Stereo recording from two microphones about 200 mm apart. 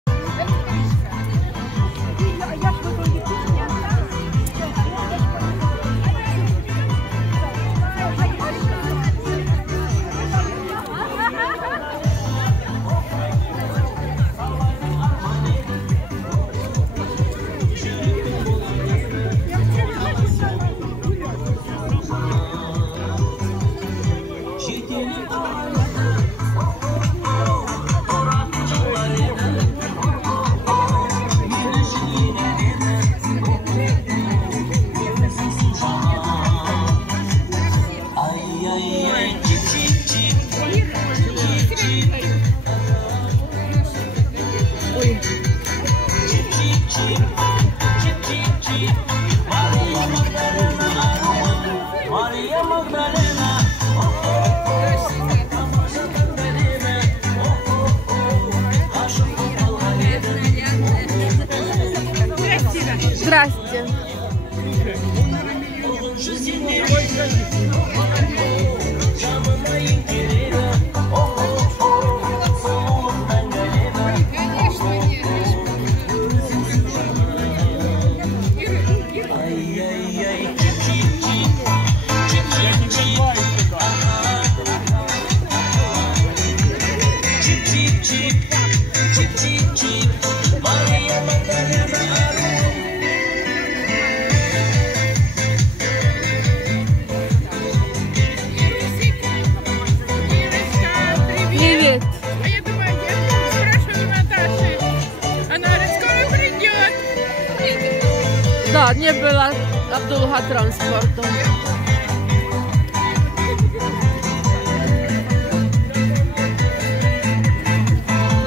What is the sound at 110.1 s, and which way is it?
Speech, 25° right (ahead or behind).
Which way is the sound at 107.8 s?
35° left (ahead or behind).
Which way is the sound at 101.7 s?
30° right (ahead or behind).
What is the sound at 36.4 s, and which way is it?
Music, centre (ahead or behind).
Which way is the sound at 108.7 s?
20° right (ahead or behind).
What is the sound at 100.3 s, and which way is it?
Music, 65° right (ahead or behind).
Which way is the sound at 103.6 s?
65° right (ahead or behind).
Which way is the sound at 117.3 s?
45° right (ahead or behind).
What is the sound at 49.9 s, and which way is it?
Music, 25° right (ahead or behind).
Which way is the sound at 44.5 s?
60° left (ahead or behind).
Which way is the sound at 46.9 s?
15° left (ahead or behind).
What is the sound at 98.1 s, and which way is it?
Music, 60° right (ahead or behind).